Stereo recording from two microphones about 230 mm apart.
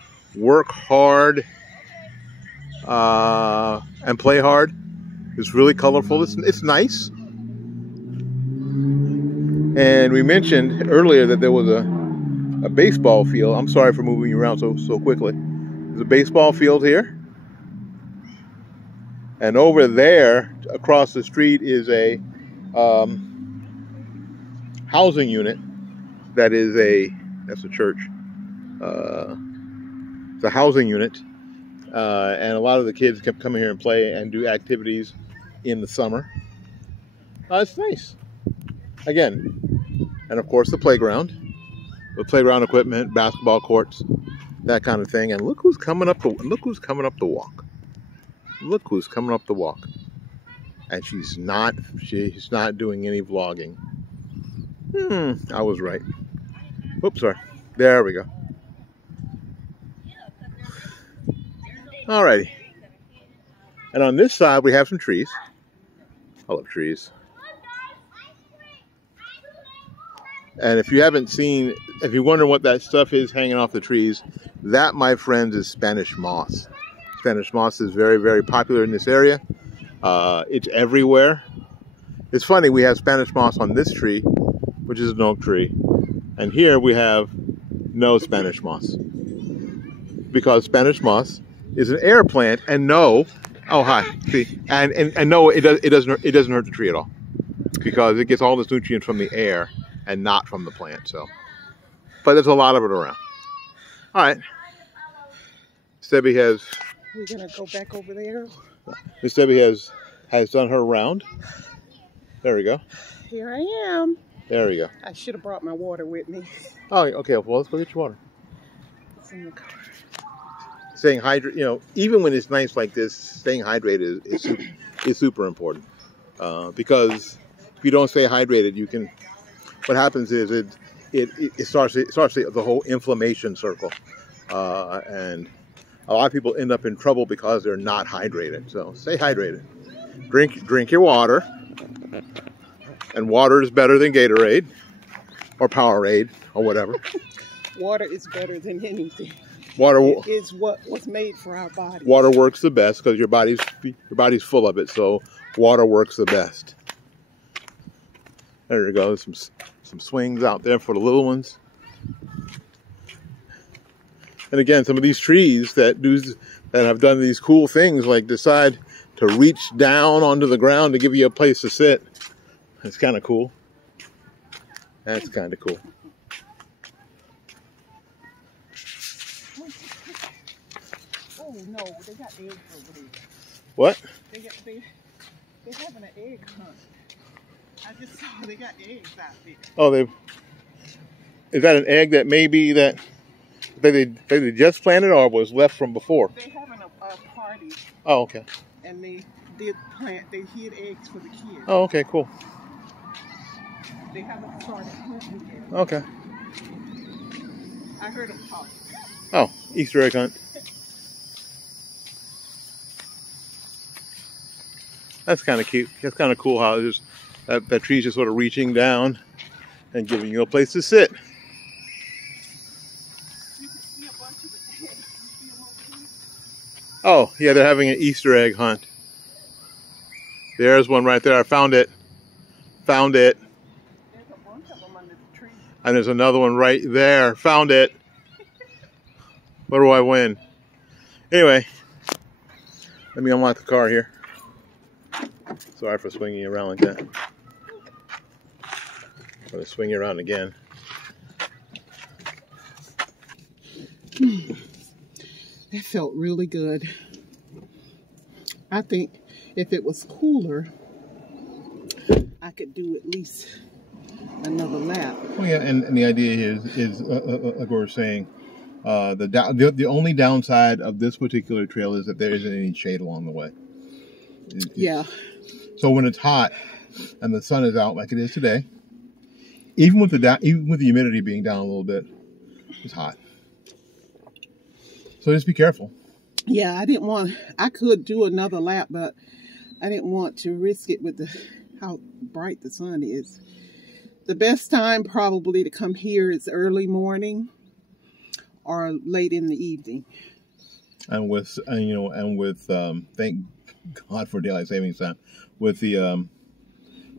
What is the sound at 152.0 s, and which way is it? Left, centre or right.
Speech, left.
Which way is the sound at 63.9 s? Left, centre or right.
Left.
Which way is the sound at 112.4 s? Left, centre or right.
Left.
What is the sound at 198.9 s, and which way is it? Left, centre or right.
Speech, right.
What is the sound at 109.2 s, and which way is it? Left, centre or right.
Speech, left.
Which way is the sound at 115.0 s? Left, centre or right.
Centre.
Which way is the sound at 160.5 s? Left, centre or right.
Left.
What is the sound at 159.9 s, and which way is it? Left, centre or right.
Speech, centre.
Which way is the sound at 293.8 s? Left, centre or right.
Centre.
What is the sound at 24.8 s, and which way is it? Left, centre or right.
Speech, left.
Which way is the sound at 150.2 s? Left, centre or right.
Right.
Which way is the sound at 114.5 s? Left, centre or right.
Left.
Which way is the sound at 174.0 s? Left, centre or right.
Centre.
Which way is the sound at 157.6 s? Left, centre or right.
Centre.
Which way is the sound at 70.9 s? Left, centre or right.
Left.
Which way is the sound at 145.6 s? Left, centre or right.
Centre.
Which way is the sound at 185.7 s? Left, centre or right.
Centre.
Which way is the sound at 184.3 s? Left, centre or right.
Right.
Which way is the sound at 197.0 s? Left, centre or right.
Right.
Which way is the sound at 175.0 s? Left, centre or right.
Left.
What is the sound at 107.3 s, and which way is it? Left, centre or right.
Speech, centre.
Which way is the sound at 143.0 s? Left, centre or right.
Centre.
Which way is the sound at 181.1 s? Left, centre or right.
Centre.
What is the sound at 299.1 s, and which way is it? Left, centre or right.
Speech, centre.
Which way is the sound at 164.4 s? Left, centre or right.
Left.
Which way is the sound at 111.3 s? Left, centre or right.
Centre.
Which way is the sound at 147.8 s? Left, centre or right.
Right.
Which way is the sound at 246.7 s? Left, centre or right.
Left.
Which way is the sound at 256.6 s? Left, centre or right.
Centre.